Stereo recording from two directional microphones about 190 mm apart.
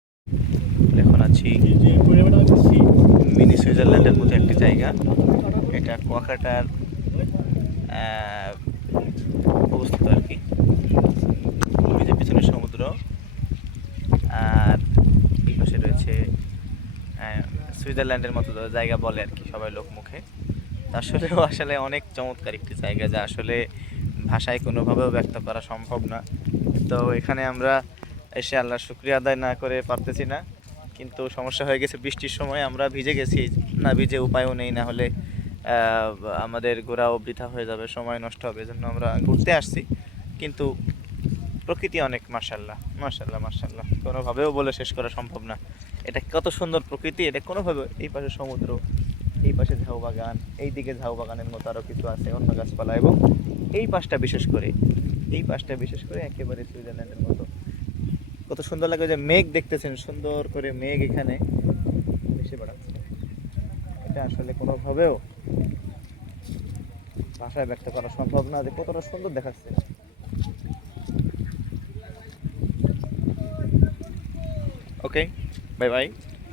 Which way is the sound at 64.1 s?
55° left (ahead or behind).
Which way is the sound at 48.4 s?
15° left (ahead or behind).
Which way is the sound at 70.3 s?
25° left (ahead or behind).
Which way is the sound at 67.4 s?
50° left (ahead or behind).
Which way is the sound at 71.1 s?
25° left (ahead or behind).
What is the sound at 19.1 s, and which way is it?
Speech, 10° left (ahead or behind).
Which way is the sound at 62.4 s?
50° left (ahead or behind).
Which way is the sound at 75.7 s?
Centre (ahead or behind).